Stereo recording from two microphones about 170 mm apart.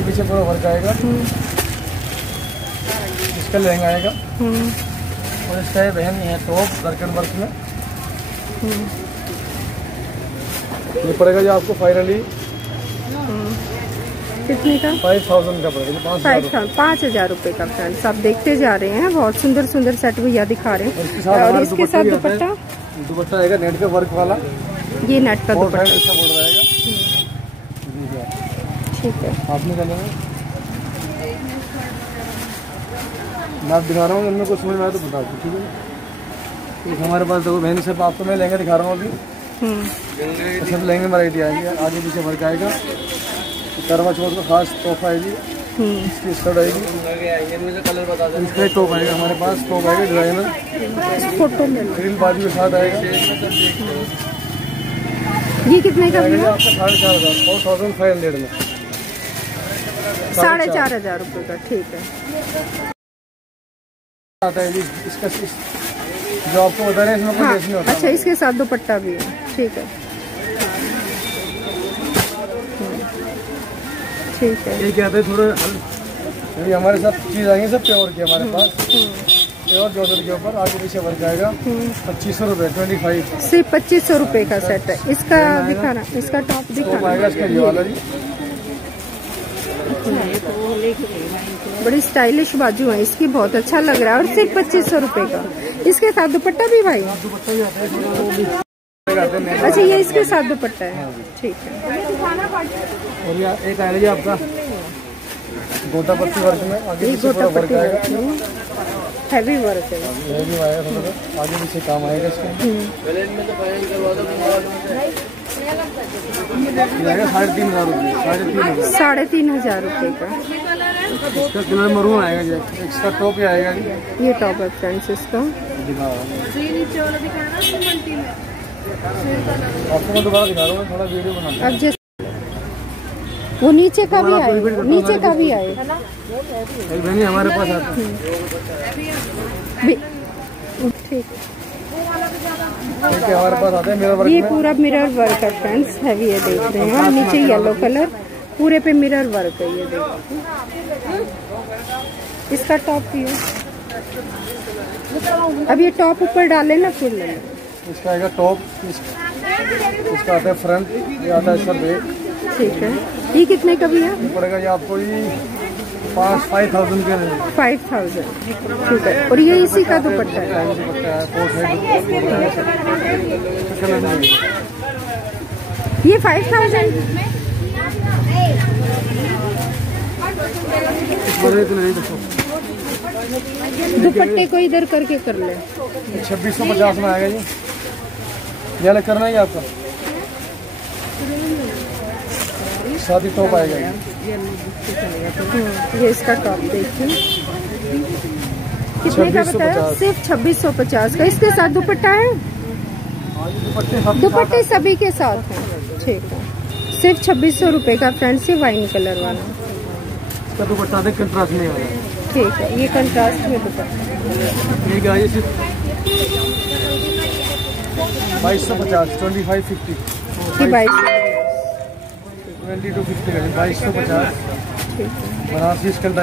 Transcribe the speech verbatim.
पीछे पूरा वर्क आएगा। इसका लहंगा आएगा और इसका है बहन है टॉप वर्क वर्क में। ये पड़ेगा जो आपको फाइनली कितने का? फाइव थाउजेंड का पड़ेगा। पाँच हजार रूपए का फ्रेंड्स आप देखते जा रहे हैं। बहुत सुंदर सुंदर सेट भैया दिखा रहे हैं। और, और इसके साथ दुपट्टा दुपट्टा आएगा नेट का वर्क वाला। ये नेट का दुपट्टा रहेगा। ठीक है आपने क्या लेना? मैं आप दिखा रहा हूँ, इनमें कुछ समझ में आया तो बता दो। ठीक है एक हमारे पास देखो बहन से आपको मैं लहंगा दिखा रहा हूँ अभी। सब लहंगे वैरायटी आएंगे, आगे पीछे वर्क आएगा। करवा चौथ का खास तोहफा है जी। इसकी स्कर्ट आएगी। मुझे कलर बता दो। इसका टॉप आएगा हमारे पास। टॉप आएगा डिजाइनर फोटो में ग्रिल बाजू के साथ आएगा। ये कितने का है? आपका साढ़े चार हजार फोर थाउजेंड फाइव हंड्रेड में साढ़े चार हजार रूपए का। ठीक है आता है जी। इसका जो आपको बता रहे हैं इसमें कोई नहीं होता। अच्छा इसके साथ दुपट्टा भी है। ठीक है ठीक है। ये क्या है थोड़ा अभी हमारे साथ चीज आएंगे सब प्योर की हमारे पास। प्योर जॉर्जेट के ऊपर आगे पीछे वर्क आएगा। पच्चीस सौ रूपये ट्वेंटी फाइव सिर्फ पच्चीस सौ रूपये का सेट है। इसका दिखाना, इसका टॉप दिखाना आएगा। इसका ये वाला जी बड़ी स्टाइलिश बाजू है इसकी, बहुत अच्छा लग रहा है। और सिर्फ पच्चीस सौ रूपये का। इसके साथ दुपट्टा भी भाई? दुपट्टा भी आता है। अच्छा ये इसके साथ दुपट्टा है। ठीक है। और ये एक आएगा आपका गोटा पत्ती वर्क में। आगे गोटा पत्ती वर्क में हैवी वर्क है। हैवी आएगा आगे पीछे काम आएगा इसका। साढ़े तीन हजार रूपए साढ़े तीन हजार साढ़े तीन हजार रूपए का। इसका कलर मरून आएगा जी। इसका टॉप ही आएगा जी। ये टॉप है फ्रेंड्स इसका। आपको मैं दोबारा दिखा रहा हूँ, थोड़ा वीडियो बना। अब जैसे वो नीचे का भी आए, नीचे का भी आए बहनी हमारे पास आता है। ठीक है हमारे पास आता है मिरर वर्क। ये पूरा मिरर वर्क है फ्रेंड्स, हैवी है देख रहे हैं। नीचे येलो कलर पूरे पे मिरर वर्क है। ये देखो इसका टॉप भी है। अब ये टॉप ऊपर डाले ना फिर ले। इसका आएगा टॉप। इसका आता है फ्रंट, ये आता है इसका बैक। ठीक है ये कितने का भी है? पड़ेगा ये आपको ये पाँच फाइव थाउजेंड के फाइव थाउजेंड ठीक है। और ये इसी का दुपट्टा है। ये फाइव थाउजेंड दुपट्टे को इधर करके कर ले। छब्बीस सौ पचास में आएगा ये। ये अलग करना है आपका। शादी टॉप आएगा ये। इसका टॉप देखिए कितने का बताया? सिर्फ छब्बीस सौ पचास का। इसके साथ दुपट्टा है। दुपट्टे सभी के साथ हैं। ठीक है सिर्फ छब्बीस सौ रूपये का फ्रेंड्स। ये वाइन कलर वाला इसका दुपट्टा देख कंट्रास्ट में आएगा। ठीक है ये कंट्रास्ट में दुपट्टा। बाईस सौ पचास ट्वेंटी फाइव फिफ्टी बाईस ट्वेंटी टू फिफ्टी बाईस सौ पचास बनारसी।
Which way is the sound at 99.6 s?
15° left (ahead or behind).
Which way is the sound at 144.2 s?
10° left (ahead or behind).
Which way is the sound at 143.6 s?
10° right (ahead or behind).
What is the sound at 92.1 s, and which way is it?
A woman's voice, 15° left (ahead or behind).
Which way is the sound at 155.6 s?
15° left (ahead or behind).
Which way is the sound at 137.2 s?
Centre (ahead or behind).